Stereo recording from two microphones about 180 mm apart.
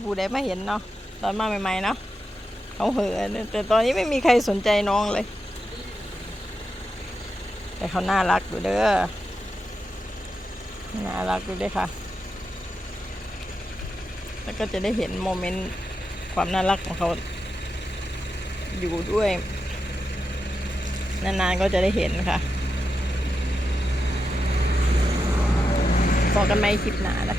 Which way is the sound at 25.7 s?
45° left (ahead or behind).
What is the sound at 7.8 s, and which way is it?
Speech, centre (ahead or behind).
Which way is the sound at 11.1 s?
5° right (ahead or behind).